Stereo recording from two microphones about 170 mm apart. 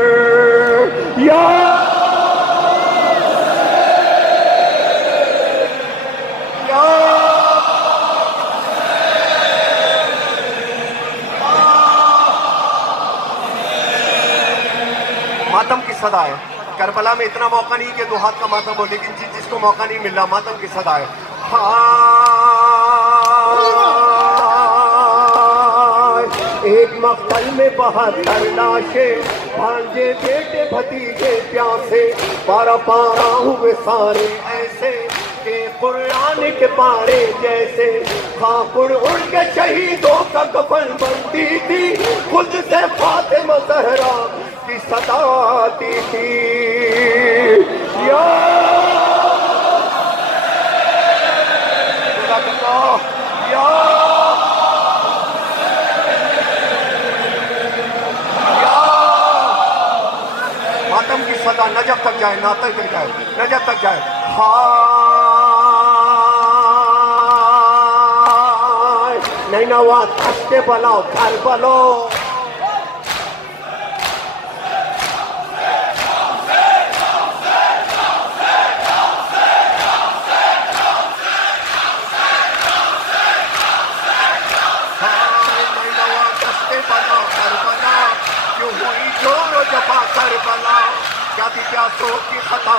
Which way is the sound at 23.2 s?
20° right (ahead or behind).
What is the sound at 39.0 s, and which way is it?
Speech, 10° right (ahead or behind).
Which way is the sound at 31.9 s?
10° right (ahead or behind).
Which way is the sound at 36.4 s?
10° right (ahead or behind).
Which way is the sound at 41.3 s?
10° right (ahead or behind).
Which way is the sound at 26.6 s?
15° right (ahead or behind).